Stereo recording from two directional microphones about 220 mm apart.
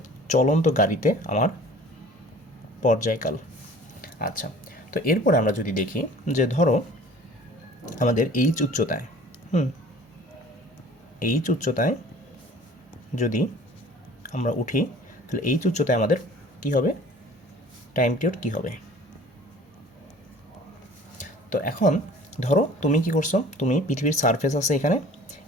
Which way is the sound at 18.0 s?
35° left (ahead or behind).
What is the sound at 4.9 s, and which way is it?
Speech, 40° left (ahead or behind).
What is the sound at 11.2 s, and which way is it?
Speech, 35° left (ahead or behind).